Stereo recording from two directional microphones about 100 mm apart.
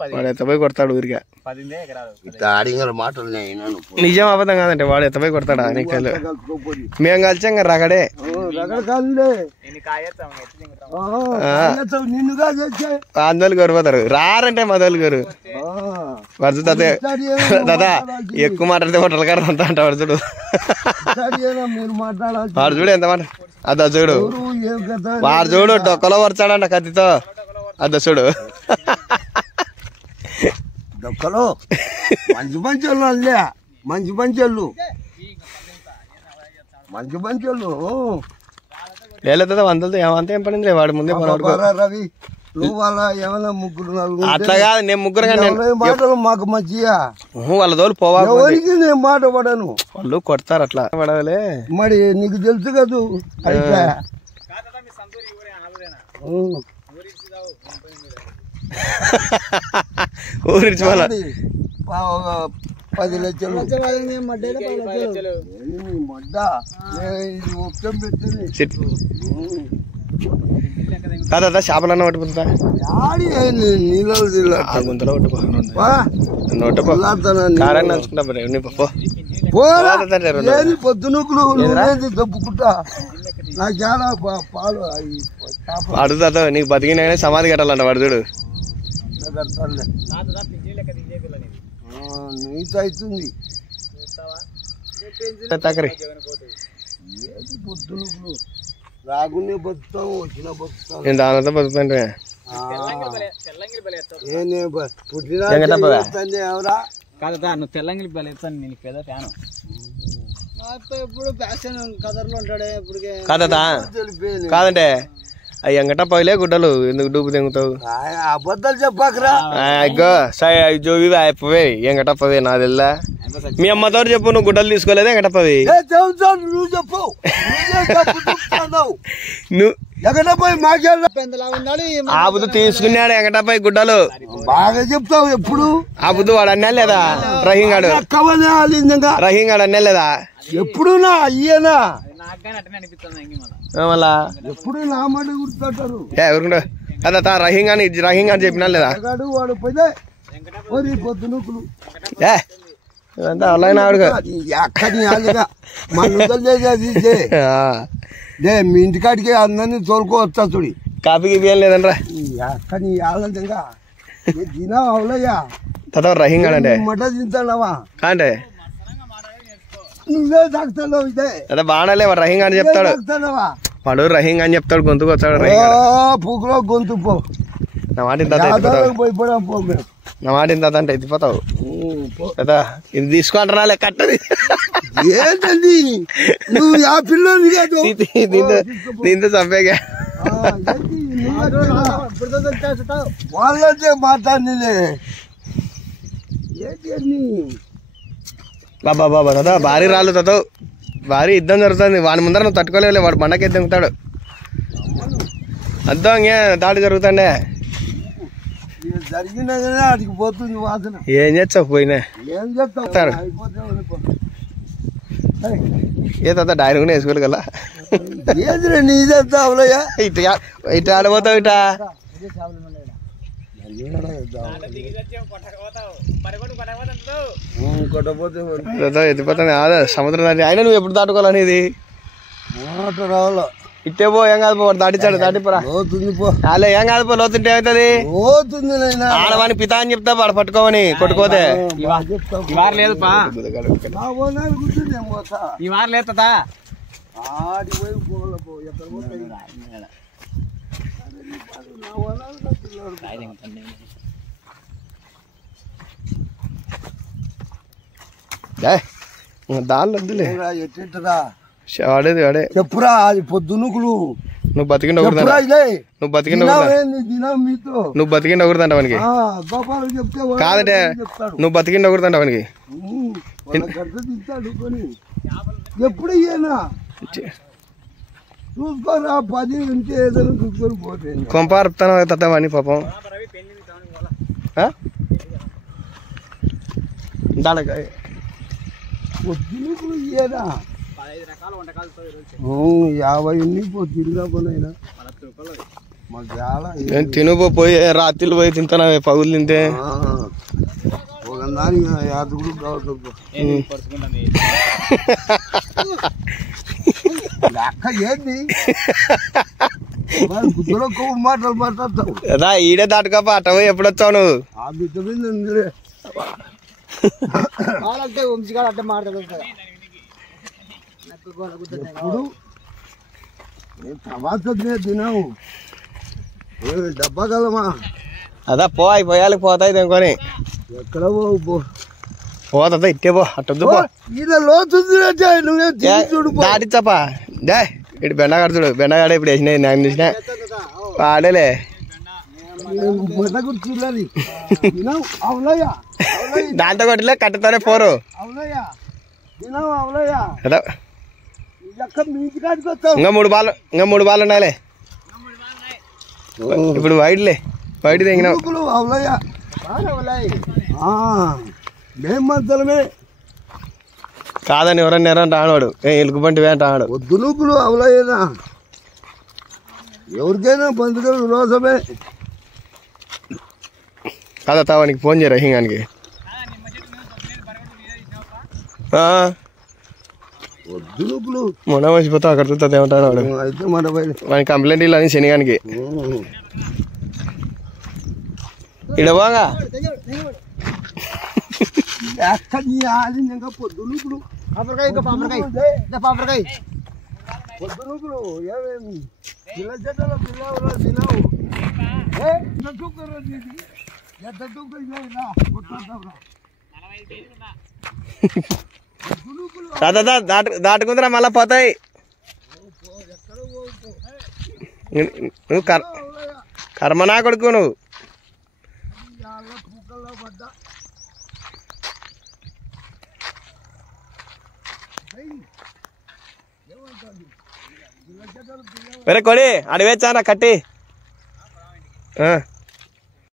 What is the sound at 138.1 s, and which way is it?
A man's voice, 30° right (ahead or behind).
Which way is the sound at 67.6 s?
15° right (ahead or behind).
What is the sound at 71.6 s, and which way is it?
Speech, 35° right (ahead or behind).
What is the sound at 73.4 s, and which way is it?
Speech, 60° right (ahead or behind).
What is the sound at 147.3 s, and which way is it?
Speech, 15° right (ahead or behind).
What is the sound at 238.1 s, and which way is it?
Speech, 75° right (ahead or behind).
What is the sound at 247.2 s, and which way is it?
Speech, 55° right (ahead or behind).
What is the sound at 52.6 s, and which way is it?
Speech, 65° right (ahead or behind).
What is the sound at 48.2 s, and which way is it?
A man's voice, 30° right (ahead or behind).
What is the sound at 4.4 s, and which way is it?
Speech, 15° right (ahead or behind).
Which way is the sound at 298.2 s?
35° right (ahead or behind).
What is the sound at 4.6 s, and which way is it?
Speech, centre (ahead or behind).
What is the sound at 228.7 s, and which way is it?
Speech, 15° right (ahead or behind).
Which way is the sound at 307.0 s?
25° right (ahead or behind).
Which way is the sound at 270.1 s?
40° right (ahead or behind).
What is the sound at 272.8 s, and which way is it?
Speech, 20° right (ahead or behind).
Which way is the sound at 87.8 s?
15° right (ahead or behind).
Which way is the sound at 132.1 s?
35° right (ahead or behind).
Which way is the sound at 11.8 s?
40° right (ahead or behind).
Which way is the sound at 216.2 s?
20° right (ahead or behind).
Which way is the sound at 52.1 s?
45° right (ahead or behind).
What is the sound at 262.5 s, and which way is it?
Speech, 30° right (ahead or behind).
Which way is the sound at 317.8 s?
45° right (ahead or behind).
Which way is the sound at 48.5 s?
15° right (ahead or behind).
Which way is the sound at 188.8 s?
15° right (ahead or behind).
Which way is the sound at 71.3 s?
25° right (ahead or behind).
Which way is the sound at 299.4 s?
Centre (ahead or behind).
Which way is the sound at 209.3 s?
25° right (ahead or behind).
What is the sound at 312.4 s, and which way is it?
Speech, 40° right (ahead or behind).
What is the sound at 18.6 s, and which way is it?
Speech, 10° right (ahead or behind).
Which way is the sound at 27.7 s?
15° right (ahead or behind).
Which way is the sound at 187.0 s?
5° right (ahead or behind).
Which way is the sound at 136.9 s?
40° right (ahead or behind).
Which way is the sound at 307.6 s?
10° right (ahead or behind).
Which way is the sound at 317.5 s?
25° right (ahead or behind).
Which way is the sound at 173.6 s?
25° right (ahead or behind).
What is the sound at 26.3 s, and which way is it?
A man's voice, 15° right (ahead or behind).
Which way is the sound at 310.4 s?
45° right (ahead or behind).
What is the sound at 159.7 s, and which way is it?
Speech, 15° right (ahead or behind).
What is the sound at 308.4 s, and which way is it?
Speech, centre (ahead or behind).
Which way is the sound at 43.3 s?
20° right (ahead or behind).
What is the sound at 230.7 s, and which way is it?
A man's voice, 55° right (ahead or behind).